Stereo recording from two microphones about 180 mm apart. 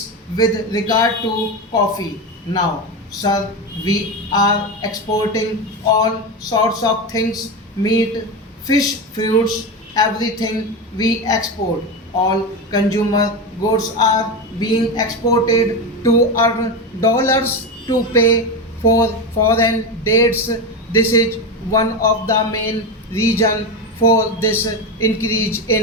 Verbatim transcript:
with regard to coffee. Now, sir, we are exporting all sorts of things, meat, fish, fruits, everything we export. All consumer goods are being exported to earn dollars to pay for foreign debts. This is one of the main reasons for this increase in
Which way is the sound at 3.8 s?
20° left (ahead or behind).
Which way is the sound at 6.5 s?
20° left (ahead or behind).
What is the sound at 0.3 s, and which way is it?
Speech, 20° left (ahead or behind).